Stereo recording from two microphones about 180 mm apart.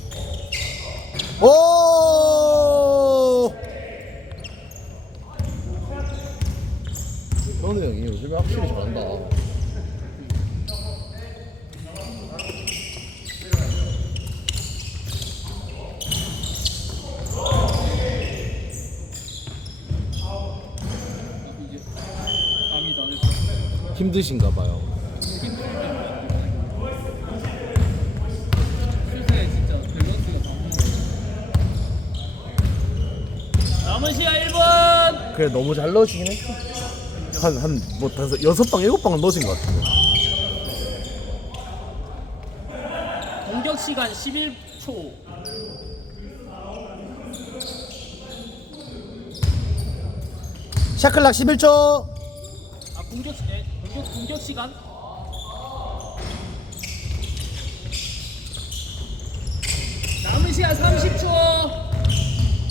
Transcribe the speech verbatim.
오! 현우 형이 요즘에 확실히 잘한다. 힘드신가봐요. 남은 시간 일 분. 그래 너무 잘 넣으시긴 했어. 한 한 뭐 다섯 여섯 방 일곱 방은 넣으신 것 같은데. 공격 시간 십일 초. 샤클락 십일 초. 아 공격 네, 공격 공격 시간. 남은 시간 삼십 초.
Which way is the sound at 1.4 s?
25° left (ahead or behind).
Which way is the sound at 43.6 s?
20° right (ahead or behind).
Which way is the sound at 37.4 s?
15° left (ahead or behind).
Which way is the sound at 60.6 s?
55° right (ahead or behind).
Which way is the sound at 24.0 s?
35° right (ahead or behind).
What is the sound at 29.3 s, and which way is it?
Basketball bounce, centre (ahead or behind).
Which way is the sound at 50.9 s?
20° left (ahead or behind).